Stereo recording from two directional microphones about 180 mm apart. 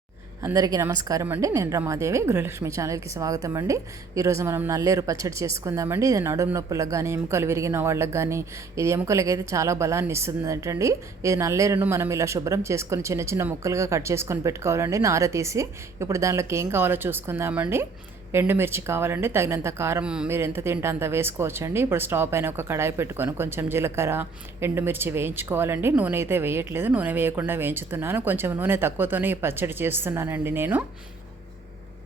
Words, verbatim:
అందరికీ నమస్కారం అండి. నేను రమాదేవి, గృహలక్ష్మి ఛానల్కి స్వాగతం అండి. ఈరోజు మనం నల్లేరు పచ్చడి చేసుకుందామండి. ఇది నడుము నొప్పులకు కానీ ఎముకలు విరిగిన వాళ్ళకి కానీ ఇది ఎముకలకైతే చాలా బలాన్ని ఇస్తుందంటండి. ఇది నల్లేరును మనం ఇలా శుభ్రం చేసుకొని చిన్న చిన్న ముక్కలుగా కట్ చేసుకొని పెట్టుకోవాలండి, నార తీసి. ఇప్పుడు దానిలోకి ఏం కావాలో చూసుకుందామండి. ఎండుమిర్చి కావాలండి, తగినంత కారం మీరు ఎంత తింటే అంత వేసుకోవచ్చండి. ఇప్పుడు స్టవ్ పైన ఒక కడాయి పెట్టుకొని కొంచెం జీలకర్ర, ఎండుమిర్చి వేయించుకోవాలండి. నూనె అయితే వేయట్లేదు, నూనె వేయకుండా వేయించుతున్నాను. కొంచెం నూనె తక్కువతోనే ఈ పచ్చడి చేస్తున్నానండి నేను.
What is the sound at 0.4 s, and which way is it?
A woman's voice, 20° right (ahead or behind).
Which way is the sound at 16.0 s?
15° right (ahead or behind).